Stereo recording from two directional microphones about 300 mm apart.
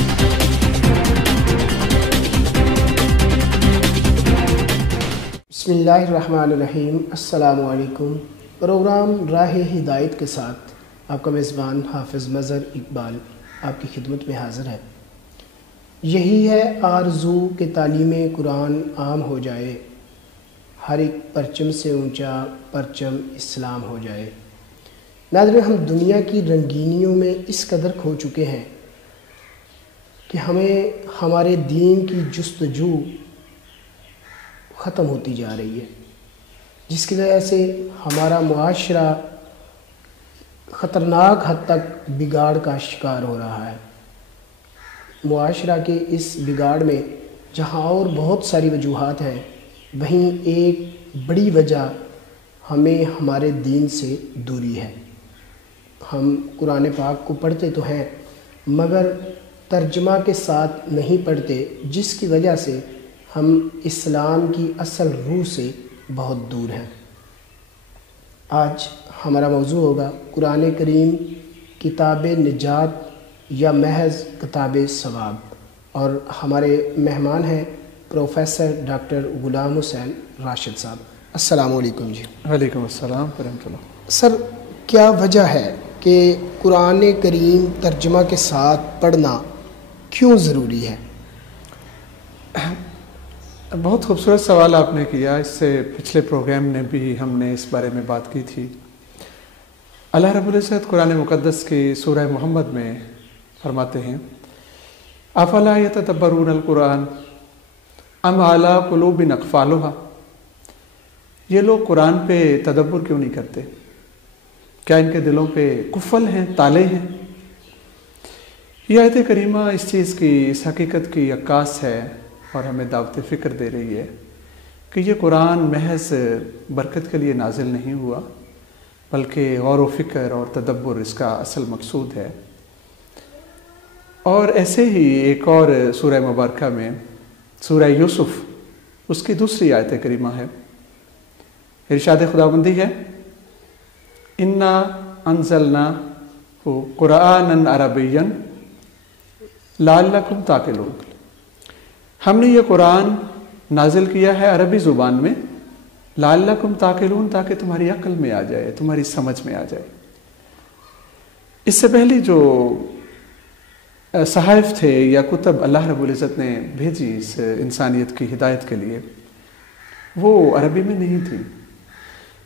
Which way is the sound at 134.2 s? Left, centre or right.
Centre.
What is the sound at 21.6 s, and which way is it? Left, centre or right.
Speech, left.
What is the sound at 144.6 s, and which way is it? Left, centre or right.
Speech, centre.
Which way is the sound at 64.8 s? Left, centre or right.
Centre.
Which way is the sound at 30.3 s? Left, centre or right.
Centre.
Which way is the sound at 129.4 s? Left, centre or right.
Centre.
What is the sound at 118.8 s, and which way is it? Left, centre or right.
Speech, centre.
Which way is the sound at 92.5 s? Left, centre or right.
Centre.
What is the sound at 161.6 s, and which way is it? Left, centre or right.
Speech, centre.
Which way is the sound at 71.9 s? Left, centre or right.
Centre.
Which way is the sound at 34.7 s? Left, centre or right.
Centre.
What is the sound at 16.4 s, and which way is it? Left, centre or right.
Speech, centre.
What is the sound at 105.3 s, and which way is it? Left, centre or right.
A man's voice, centre.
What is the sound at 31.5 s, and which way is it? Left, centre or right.
Speech, left.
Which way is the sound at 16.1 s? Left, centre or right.
Left.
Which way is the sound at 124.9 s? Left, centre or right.
Centre.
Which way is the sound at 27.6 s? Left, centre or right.
Centre.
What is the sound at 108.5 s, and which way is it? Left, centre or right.
Speech, centre.